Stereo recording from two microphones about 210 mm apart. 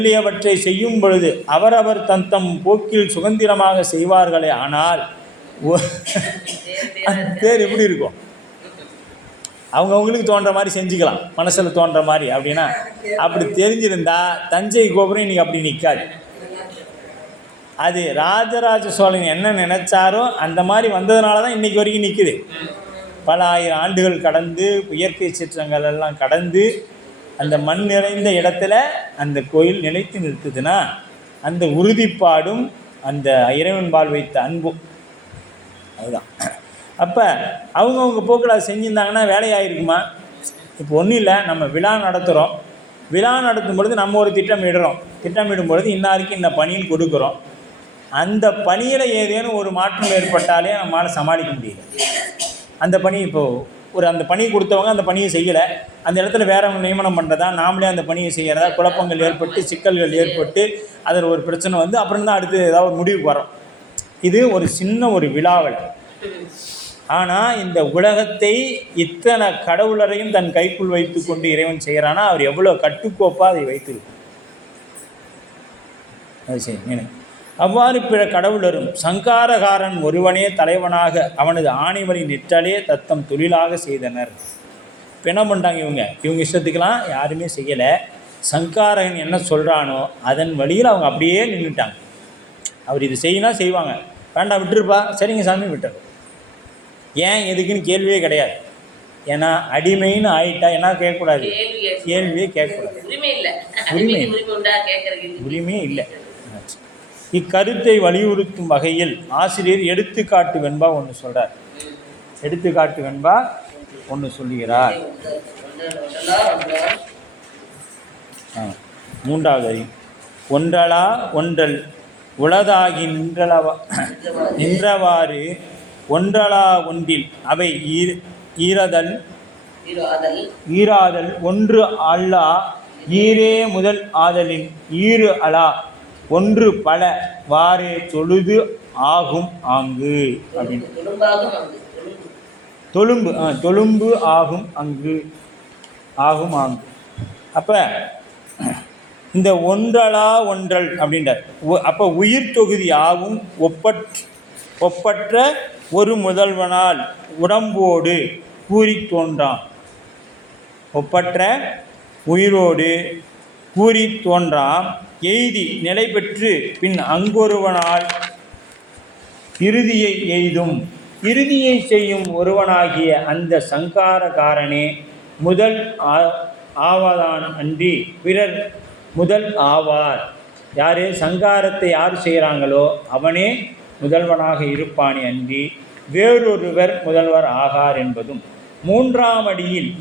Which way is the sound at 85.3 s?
20° left (ahead or behind).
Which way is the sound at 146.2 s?
15° left (ahead or behind).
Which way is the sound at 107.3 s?
20° left (ahead or behind).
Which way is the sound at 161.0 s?
15° left (ahead or behind).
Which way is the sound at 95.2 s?
20° left (ahead or behind).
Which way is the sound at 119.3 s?
25° left (ahead or behind).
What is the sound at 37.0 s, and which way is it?
A man's voice, 20° left (ahead or behind).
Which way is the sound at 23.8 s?
20° left (ahead or behind).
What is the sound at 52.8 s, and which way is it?
A man's voice, 15° left (ahead or behind).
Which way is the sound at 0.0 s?
20° left (ahead or behind).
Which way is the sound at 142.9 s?
15° left (ahead or behind).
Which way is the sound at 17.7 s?
20° left (ahead or behind).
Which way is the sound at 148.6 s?
20° left (ahead or behind).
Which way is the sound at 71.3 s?
20° left (ahead or behind).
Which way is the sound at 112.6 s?
15° left (ahead or behind).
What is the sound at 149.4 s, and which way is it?
A man's voice, 20° left (ahead or behind).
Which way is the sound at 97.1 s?
20° left (ahead or behind).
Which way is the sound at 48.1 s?
15° left (ahead or behind).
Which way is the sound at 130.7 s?
20° left (ahead or behind).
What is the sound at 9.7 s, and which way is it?
A man's voice, 20° left (ahead or behind).